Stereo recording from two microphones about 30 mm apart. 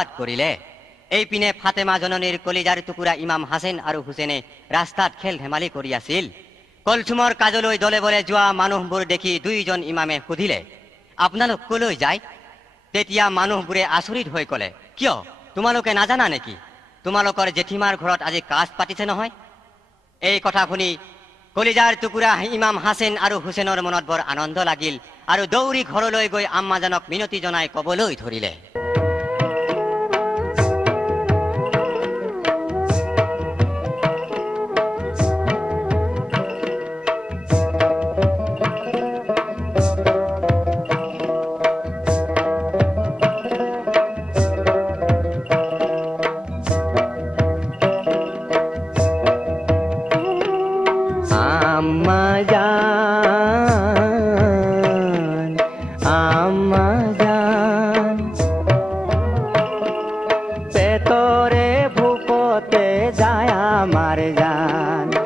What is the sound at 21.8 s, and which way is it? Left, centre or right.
A man's voice, centre.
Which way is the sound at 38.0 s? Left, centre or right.
Right.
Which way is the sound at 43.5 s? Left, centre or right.
Right.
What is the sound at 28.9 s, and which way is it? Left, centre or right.
Music, right.